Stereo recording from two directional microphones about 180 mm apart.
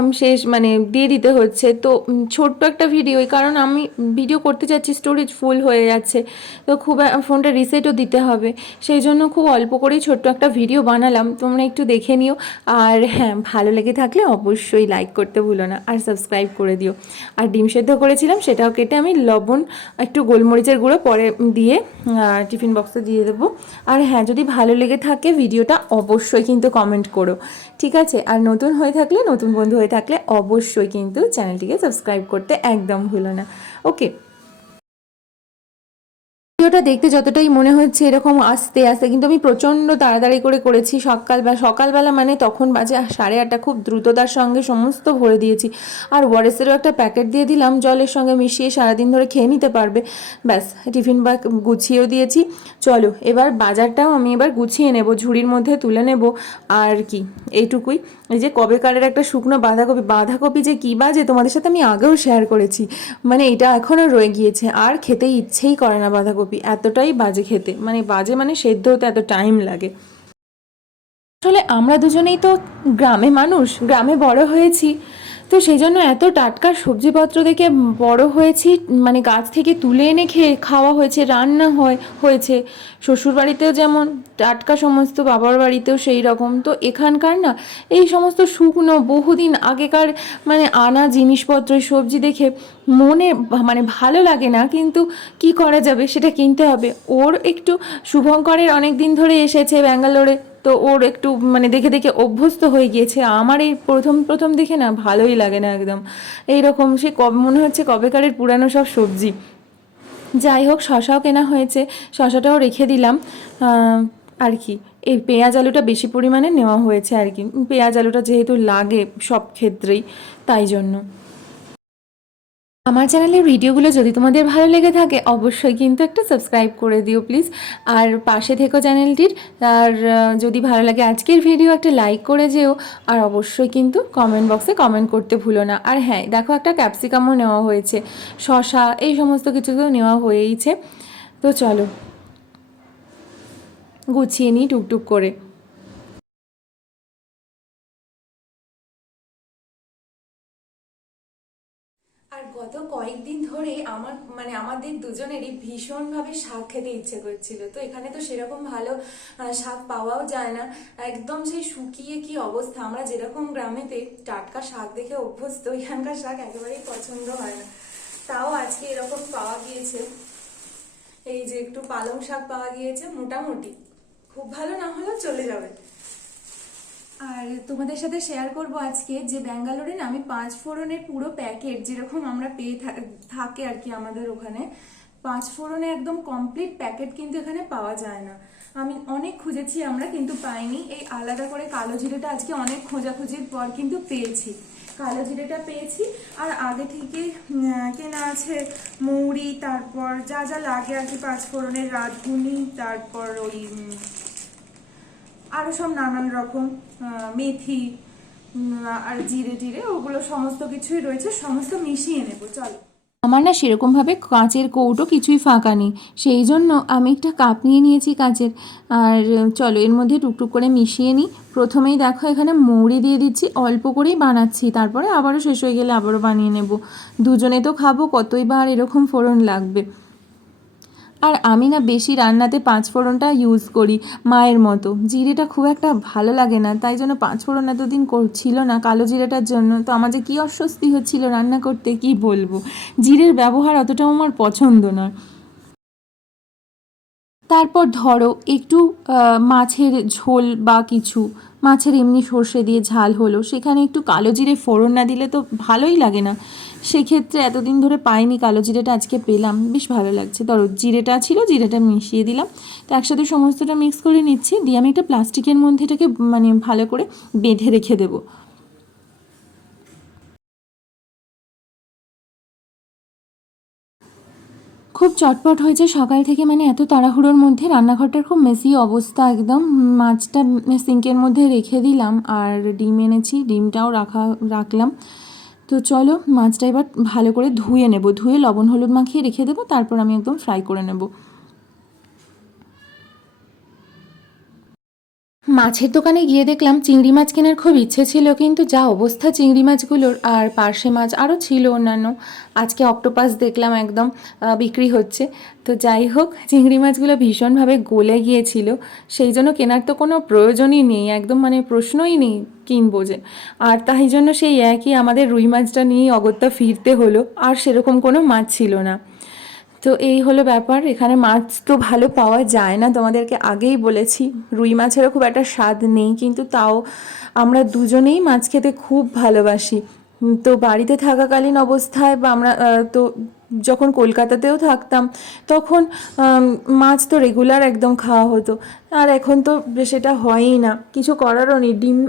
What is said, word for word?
শেষ মানে দিয়ে দিতে হচ্ছে। তো ছোট্ট একটা ভিডিও, কারণ আমি ভিডিও করতে যাচ্ছি স্টোরেজ ফুল হয়ে যাচ্ছে, তো খুব ফোনটা রিসেটও দিতে হবে, সেই জন্য খুব অল্প করেই ছোট্ট একটা ভিডিও বানালাম, তোমরা একটু দেখে নিও। আর হ্যাঁ, ভালো লেগে থাকলে অবশ্যই লাইক করতে ভুলো না আর সাবস্ক্রাইব করে দিও। আর ডিম সেদ্ধ করেছিলাম সেটাও কেটে আমি লবণ একটু গোলমরিচের গুঁড়ো পরে দিয়ে টিফিন বক্সে দিয়ে দেবো। আর হ্যাঁ, যদি ভালো লেগে থাকে ভিডিওটা অবশ্যই কিন্তু কমেন্ট করো, ঠিক আছে? আর নতুন হয়ে থাকলে, নতুন বন্ধু হয়ে থাকলে অবশ্যই কিন্তু চ্যানেলটিকে সাবস্ক্রাইব করতে একদম ভুলো না। ওকে, ভিডিওটা দেখতে যতটাই মনে হচ্ছে এরকম আস্তে আস্তে, কিন্তু আমি প্রচণ্ড তাড়াতাড়ি করে করেছি। সকালবেলা সকালবেলা মানে তখন বাজে সাড়ে আটটা, খুব দ্রুততার সঙ্গে সমস্ত ভরে দিয়েছি। আর ওয়ারেসেরও একটা প্যাকেট দিয়ে দিলাম, জলের সঙ্গে মিশিয়ে সারাদিন ধরে খেয়ে নিতে পারবে। ব্যাস, টিফিন ব্যাগ গুছিয়েও দিয়েছি। চলো এবার বাজারটাও আমি এবার গুছিয়ে নেব, ঝুড়ির মধ্যে তুলে নেব। আর কি এইটুকুই। এই যে কবেকারের একটা শুকনো বাঁধাকপি, বাঁধাকপি যে কী বাজে তোমাদের সাথে আমি আগেও শেয়ার করেছি, মানে এটা এখনও রয়ে গিয়েছে, আর খেতে ইচ্ছেই করে না বাঁধাকপি, এতটাই বাজে খেতে, মানে বাজে মানে সেদ্ধ হতে এত টাইম লাগে। আসলে আমরা দুজনেই তো গ্রামে মানুষ, গ্রামে বড় হয়েছি, তো সেই জন্য এত টাটকা সবজিপত্র দেখে বড় হয়েছি, মানে গাছ থেকে তুলে এনে খেয়ে খাওয়া হয়েছে, রান্না হয় হয়েছে। শ্বশুর বাড়িতেও যেমন টাটকা সমস্ত, বাবার বাড়িতেও সেই রকম। তো এখানকার না এই সমস্ত শুকনো বহুদিন আগেকার মানে আনা জিনিসপত্র, সবজি দেখে মনে মানে ভালো লাগে না, কিন্তু কি করা যাবে, সেটা কিনতে হবে। ওর একটু শুভঙ্করের অনেক দিন ধরে এসেছে ব্যাঙ্গালোরে, তো ওর একটু মানে দেখে দেখে অভ্যস্ত হয়ে গিয়েছে। আমার এই প্রথম প্রথম দেখে না ভালোই লাগে না একদম, এইরকম সে কবে মনে হচ্ছে কবেকারের পুরানো সব সবজি। যাই হোক, শশাও কেনা হয়েছে, শশাটাও রেখে দিলাম। আর কি এই পেঁয়াজ আলুটা বেশি পরিমাণে নেওয়া হয়েছে আর কি, পেঁয়াজ আলুটা যেহেতু লাগে সব ক্ষেত্রেই, তাই জন্য। আমার চ্যানেলের ভিডিওগুলো যদি তোমাদের ভালো লেগে থাকে অবশ্যই কিন্তু একটা সাবস্ক্রাইব করে দিও প্লিজ, আর পাশে থেকো চ্যানেলটির। আর যদি ভালো লাগে আজকের ভিডিও একটা লাইক করে যেও, আর অবশ্যই কিন্তু কমেন্ট বক্সে কমেন্ট করতে ভুলো না। আর হ্যাঁ, দেখো একটা ক্যাপসিকামও নেওয়া হয়েছে, শসা, এই সমস্ত কিছু তো নেওয়া হয়েইছে। তো চলো গুছিয়ে নিই টুকটুক করে। গত কয়েকদিন ধরে আমার মানে আমাদের দুজনেরই ভীষণভাবে শাক খেতে ইচ্ছে করছিল। তো এখানে তো সেরকম ভালো শাক পাওয়াও যায় না, একদম সেই শুকিয়ে কি অবস্থা। আমরা যেরকম গ্রামেতে টাটকা শাক দেখে অভ্যস্ত, এখানকার শাক একেবারেই পছন্দ হয় না। তাও আজকে এরকম পাওয়া গিয়েছে, এই যে একটু পালং শাক পাওয়া গিয়েছে, মোটামুটি খুব ভালো না হলেও চলে যাবে। আর তোমাদের সাথে শেয়ার করব আজকে যে ব্যাঙ্গালোরে না আমি পাঁচ ফোড়নের পুরো প্যাকেট যেরকম আমরা পেয়ে থাকে আর কি আমাদের ওখানে পাঁচ ফোড়নে একদম কমপ্লিট প্যাকেট কিন্তু এখানে পাওয়া যায় না। আমি অনেক খুঁজেছি আমরা কিন্তু পাইনি। এই আলাদা করে কালো জিরেটা আজকে অনেক খোঁজাখুঁজির পর কিন্তু পেয়েছি, কালো জিরেটা পেয়েছি। আর আগে থেকে কেনা আছে মৌরি, তারপর যা যা লাগে আর কি পাঁচ ফোড়নের, রাঁধুনি, তারপর ওই আরো সব নানান রকম মেথি আর জিরে টিরে ওগুলো সমস্ত কিছুই রয়েছে, সমস্ত মিশিয়ে নেবো। চলো। আমার না সেরকমভাবে কাঁচের কৌটো কিছুই ফাঁকা নেই, সেই জন্য আমি একটা কাপ নিয়ে নিয়েছি কাঁচের। আর চলো এর মধ্যে টুকটুক করে মিশিয়ে নিই। প্রথমেই দেখো এখানে মৌরি দিয়ে দিচ্ছি, অল্প করেই বানাচ্ছি, তারপরে আবারও শেষ হয়ে গেলে আবারও বানিয়ে নেব। দুজনে তো খাবো, কতই বার এরকম ফোড়ন লাগবে। আর আমি না বেশি রান্নাতে পাঁচ ফোড়নটা ইউজ করি মায়ের মতো, জিরেটা খুব একটা ভালো লাগে না, তাই জন্য পাঁচ ফোড়ন এতদিন ছিল না কালো জিরেটার জন্য। তো আমার যে কী অস্বস্তি হচ্ছিল রান্না করতে কি বলবো, জিরের ব্যবহার অতটাও আমার পছন্দ না। তারপর ধরো একটু মাছের ঝোল বা কিছু মাছের এমনি সর্ষে দিয়ে ঝাল হলো, সেখানে একটু কালো জিরে ফোড়ন না দিলে তো ভালোই লাগে না। সেক্ষেত্রে এতদিন ধরে পাইনি কালো জিরেটা, আজকে পেলাম, বেশ ভালো লাগছে। ধরো জিরেটা ছিল, জিরেটা মিশিয়ে দিলাম, তো একসাথে সমস্তটা মিক্স করে নিচ্ছি। দিয়ে আমি একটা প্লাস্টিকের মধ্যে এটাকে মানে ভালো করে বেঁধে রেখে দেবো। খুব চটপট হয়েছে সকাল থেকে, মানে এত তাড়াহুড়োর মধ্যে রান্নাঘরটার খুব মেসি অবস্থা একদম। মাছটা সিঙ্কের মধ্যে রেখে দিলাম, আর ডিম এনেছি, ডিমটাও রাখা রাখলাম। তো চলো মাছটা এবার ভালো করে ধুয়ে নেব, ধুয়ে লবণ হলুদ মাখিয়ে রেখে দেবো, তারপর আমি একদম ফ্রাই করে নেব। মাছের দোকানে গিয়ে দেখলাম চিংড়ি মাছ কেনার খুব ইচ্ছে ছিল, কিন্তু যা অবস্থা চিংড়ি মাছগুলোর, আর পার্শে মাছ আরও ছিল অন্যান্য, আজকে অক্টোপাস দেখলাম একদম বিক্রি হচ্ছে। তো যাই হোক, চিংড়ি মাছগুলো ভীষণভাবে গলে গিয়েছিল, সেই জন্য কেনার তো কোনো প্রয়োজনই নেই, একদম মানে প্রশ্নই নেই কিনবো যে। আর তাই জন্য সেই একই আমাদের রুই মাছটা নিয়েই অগত্যা ফিরতে হলো, আর সেরকম কোনো মাছ ছিল না। তো এই হলো ব্যাপার। এখানে মাছ তো ভালো পাওয়া যায় না, তোমাদেরকে আগেই বলেছি, রুই মাছেরও খুব একটা স্বাদ নেই, কিন্তু তাও আমরা দুজনেই মাছ খেতে খুব ভালোবাসি। তো বাড়িতে থাকাকালীন অবস্থায় বা আমরা তো যখন কলকাতাতেও থাকতাম তখন মাছ তো রেগুলার একদম খাওয়া হতো, আর এখন তো সেটা হয়ই না, কিছু করারও নেই। ডিম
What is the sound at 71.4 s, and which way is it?
A woman's voice, 35° left (ahead or behind).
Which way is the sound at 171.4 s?
Centre (ahead or behind).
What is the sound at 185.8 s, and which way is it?
A woman's voice, 5° right (ahead or behind).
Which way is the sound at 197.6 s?
Centre (ahead or behind).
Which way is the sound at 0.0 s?
30° left (ahead or behind).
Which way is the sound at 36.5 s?
40° left (ahead or behind).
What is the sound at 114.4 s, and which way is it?
A woman's voice, 40° left (ahead or behind).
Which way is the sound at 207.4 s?
5° right (ahead or behind).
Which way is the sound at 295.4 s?
25° left (ahead or behind).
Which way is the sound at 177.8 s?
Centre (ahead or behind).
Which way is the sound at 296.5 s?
25° left (ahead or behind).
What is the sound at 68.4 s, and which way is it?
A woman's voice, 30° left (ahead or behind).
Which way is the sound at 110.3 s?
35° left (ahead or behind).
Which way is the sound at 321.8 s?
45° left (ahead or behind).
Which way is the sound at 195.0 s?
10° right (ahead or behind).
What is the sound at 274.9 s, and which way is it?
Speech, 30° left (ahead or behind).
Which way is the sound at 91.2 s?
35° left (ahead or behind).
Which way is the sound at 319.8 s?
30° left (ahead or behind).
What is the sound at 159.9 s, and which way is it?
A woman's voice, centre (ahead or behind).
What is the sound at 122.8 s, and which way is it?
Speech, 40° left (ahead or behind).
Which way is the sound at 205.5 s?
5° right (ahead or behind).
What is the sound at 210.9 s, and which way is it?
A woman's voice, 5° right (ahead or behind).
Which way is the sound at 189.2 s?
5° right (ahead or behind).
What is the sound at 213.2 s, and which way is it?
Speech, 35° left (ahead or behind).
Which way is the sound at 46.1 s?
45° left (ahead or behind).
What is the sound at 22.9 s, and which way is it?
A woman's voice, 40° left (ahead or behind).